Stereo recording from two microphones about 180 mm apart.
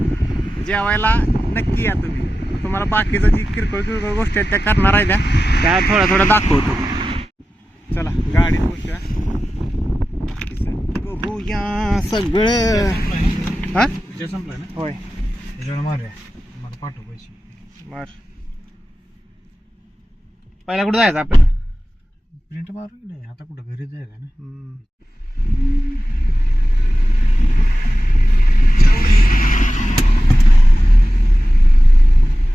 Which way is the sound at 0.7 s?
5° left (ahead or behind).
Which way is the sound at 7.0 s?
30° right (ahead or behind).